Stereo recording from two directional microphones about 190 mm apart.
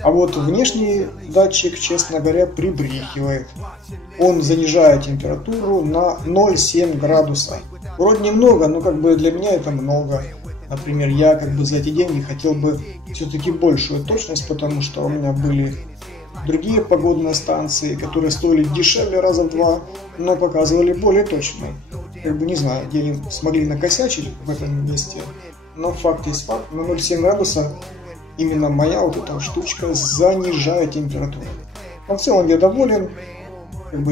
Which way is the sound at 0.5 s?
35° left (ahead or behind).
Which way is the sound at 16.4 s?
40° left (ahead or behind).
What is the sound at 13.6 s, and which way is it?
Speech, 35° left (ahead or behind).